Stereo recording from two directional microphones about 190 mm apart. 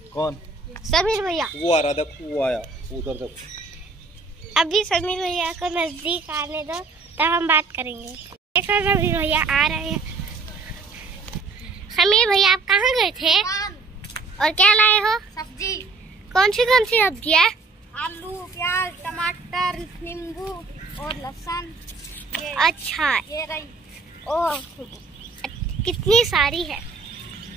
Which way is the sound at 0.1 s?
15° left (ahead or behind).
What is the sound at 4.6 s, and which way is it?
A child's voice, centre (ahead or behind).